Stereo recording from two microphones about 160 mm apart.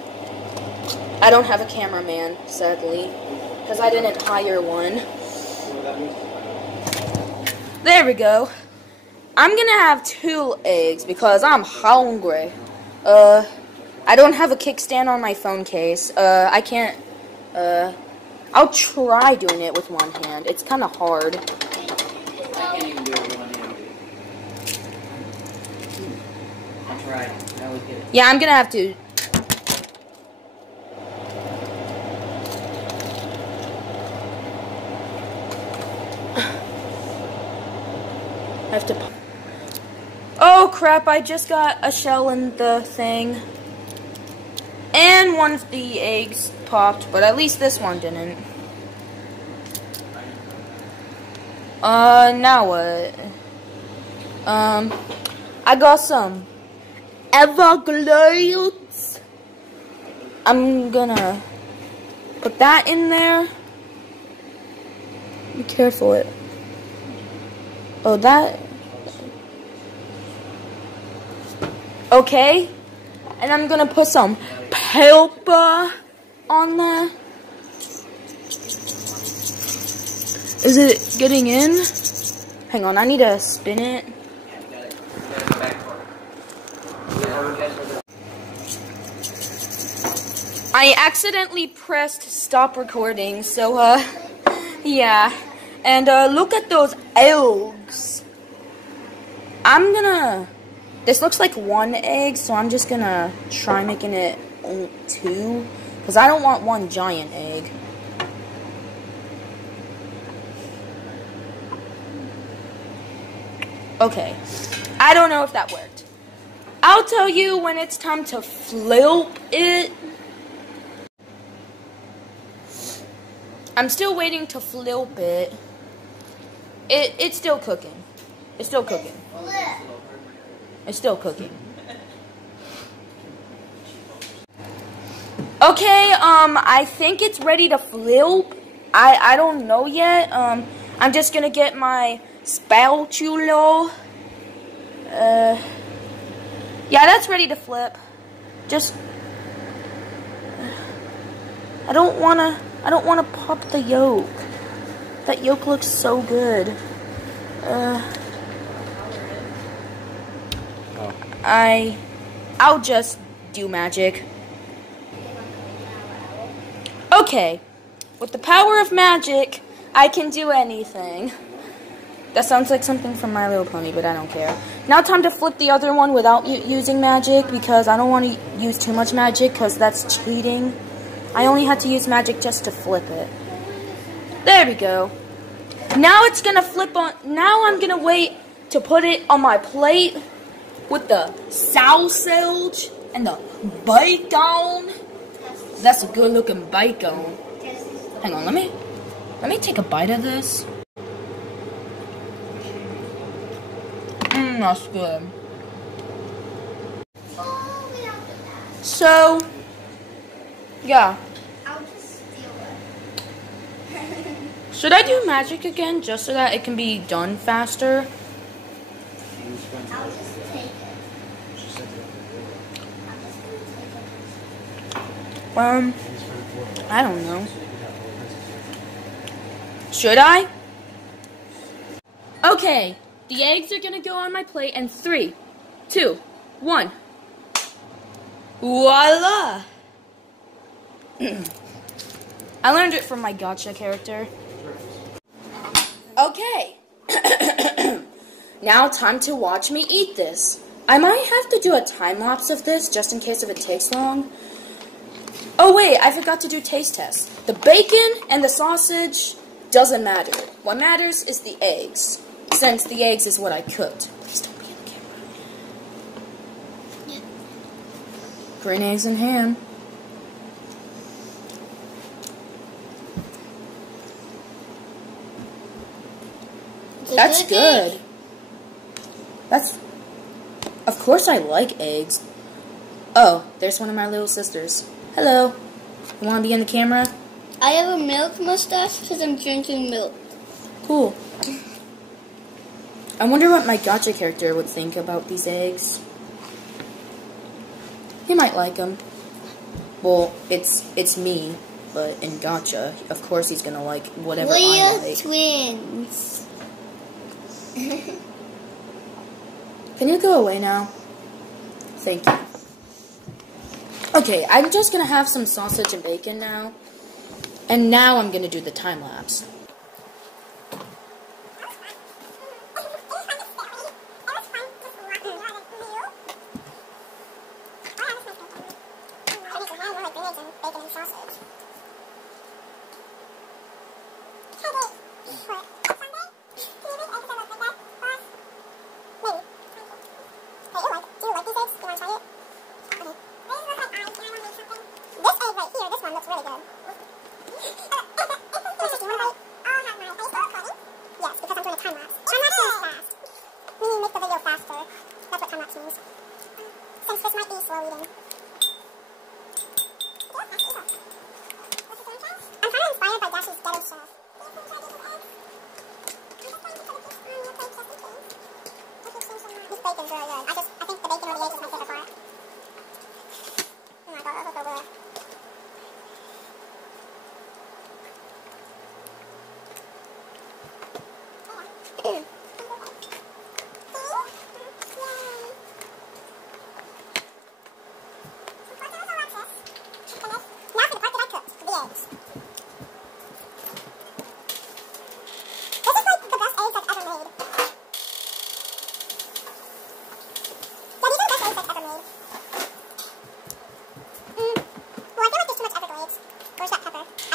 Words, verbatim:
I don't have a cameraman, sadly, because I didn't hire one. There we go. I'm gonna have two eggs because I'm hungry. Uh, I don't have a kickstand on my phone case. Uh, I can't, uh, I'll try doing it with one hand. It's kind of hard. I can't even do it with one hand. I tried. I always get it. Yeah, I'm gonna have to. I have to. Oh crap, I just got a shell in the thing. And one of the eggs popped, but at least this one didn't. Uh, now what? Um, I got some Everglades. I'm gonna put that in there. Be careful it. Oh, that. Okay. And I'm gonna put some pepper on there. Is it getting in? Hang on, I need to spin it. I accidentally pressed stop recording, so uh, yeah. And uh, look at those eggs. I'm gonna. This looks like one egg, so I'm just gonna try making it two, because I don't want one giant egg. Okay, I don't know if that worked. I'll tell you when it's time to flip it. I'm still waiting to flip it. It it's still cooking. It's still cooking. It's still cooking. Okay, um, I think it's ready to flip. I, I don't know yet. Um, I'm just gonna get my spatula. Uh, yeah, that's ready to flip. Just, I don't wanna, I don't wanna pop the yolk. That yolk looks so good. Uh. I, I'll just do magic. Okay, with the power of magic, I can do anything. That sounds like something from My Little Pony, but I don't care. Now time to flip the other one without using magic, because I don't want to use too much magic, because that's cheating. I only had to use magic just to flip it. There we go. Now it's gonna flip on, now I'm gonna wait to put it on my plate with the sausage and the bacon. That's a good looking bacon. Hang on, let me let me take a bite of this. Mmm, that's good. So Yeah. I'll just steal it. Should I do magic again just so that it can be done faster? I'll just take it. I'm just gonna take it. Um, I don't know. Should I? Okay, the eggs are gonna go on my plate in three, two, one. Voila! I learned it from my Gotcha character. Okay. Now time to watch me eat this. I might have to do a time lapse of this just in case if it takes long. Oh wait, I forgot to do taste tests. The bacon and the sausage doesn't matter. What matters is the eggs, since the eggs is what I cooked. Please don't be in the camera. Green eggs and ham. That's good. That's... Of course I like eggs. Oh, there's one of my little sisters. Hello. You want to be in the camera? I have a milk mustache because I'm drinking milk. Cool. I wonder what my Gotcha character would think about these eggs. He might like them. Well, it's it's me, but in Gotcha, of course he's gonna like whatever I like. We are twins. Can you go away now? Thank you. Okay, I'm just gonna have some sausage and bacon now. And now I'm gonna do the time lapse.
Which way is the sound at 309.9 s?
15° left (ahead or behind).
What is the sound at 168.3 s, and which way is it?
A woman's voice, centre (ahead or behind).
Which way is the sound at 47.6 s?
15° right (ahead or behind).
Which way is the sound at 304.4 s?
45° left (ahead or behind).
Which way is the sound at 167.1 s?
5° left (ahead or behind).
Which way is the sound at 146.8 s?
5° left (ahead or behind).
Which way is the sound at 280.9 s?
15° left (ahead or behind).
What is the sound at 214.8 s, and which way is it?
A woman's voice, centre (ahead or behind).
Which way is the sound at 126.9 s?
Centre (ahead or behind).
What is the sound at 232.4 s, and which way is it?
A woman's voice, 15° left (ahead or behind).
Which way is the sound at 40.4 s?
Centre (ahead or behind).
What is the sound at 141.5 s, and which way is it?
A woman's voice, 10° left (ahead or behind).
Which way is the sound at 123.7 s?
Centre (ahead or behind).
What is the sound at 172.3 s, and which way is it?
A woman's voice, centre (ahead or behind).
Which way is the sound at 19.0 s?
15° left (ahead or behind).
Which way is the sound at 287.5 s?
30° left (ahead or behind).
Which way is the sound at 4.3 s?
25° right (ahead or behind).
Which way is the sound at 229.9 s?
Centre (ahead or behind).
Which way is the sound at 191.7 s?
15° right (ahead or behind).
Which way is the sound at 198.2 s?
5° right (ahead or behind).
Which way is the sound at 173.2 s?
15° left (ahead or behind).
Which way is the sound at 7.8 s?
5° left (ahead or behind).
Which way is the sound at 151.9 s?
10° left (ahead or behind).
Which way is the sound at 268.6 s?
20° left (ahead or behind).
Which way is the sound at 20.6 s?
15° left (ahead or behind).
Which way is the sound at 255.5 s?
15° left (ahead or behind).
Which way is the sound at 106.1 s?
20° left (ahead or behind).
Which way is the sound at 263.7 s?
15° left (ahead or behind).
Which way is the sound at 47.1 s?
30° right (ahead or behind).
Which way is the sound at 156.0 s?
15° left (ahead or behind).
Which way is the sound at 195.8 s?
15° right (ahead or behind).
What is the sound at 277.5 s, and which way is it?
A woman's voice, 30° left (ahead or behind).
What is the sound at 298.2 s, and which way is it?
Speech, 20° left (ahead or behind).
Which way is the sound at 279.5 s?
15° left (ahead or behind).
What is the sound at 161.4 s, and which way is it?
A woman's voice, 5° left (ahead or behind).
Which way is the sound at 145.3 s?
15° left (ahead or behind).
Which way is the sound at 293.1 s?
15° left (ahead or behind).